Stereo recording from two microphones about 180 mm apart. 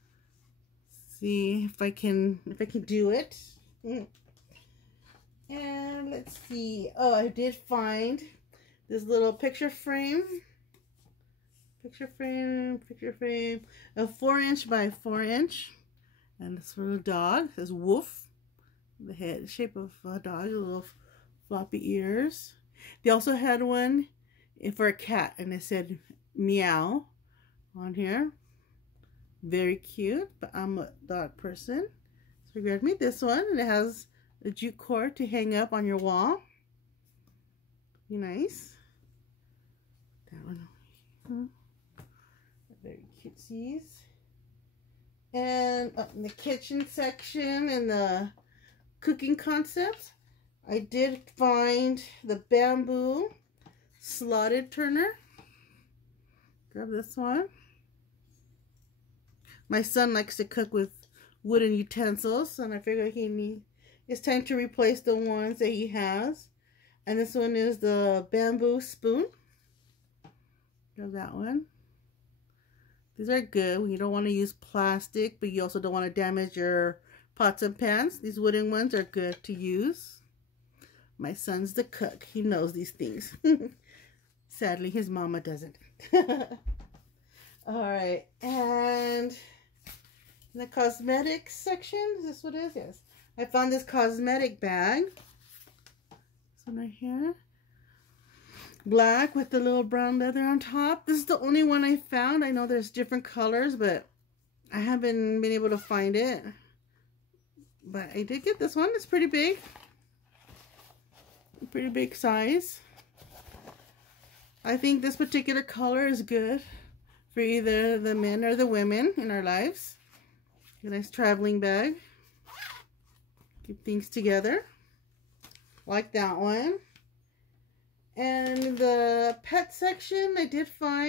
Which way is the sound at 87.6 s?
65° left (ahead or behind).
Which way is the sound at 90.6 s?
65° left (ahead or behind).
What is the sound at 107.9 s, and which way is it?
Speech, 60° left (ahead or behind).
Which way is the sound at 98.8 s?
65° left (ahead or behind).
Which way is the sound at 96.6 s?
50° left (ahead or behind).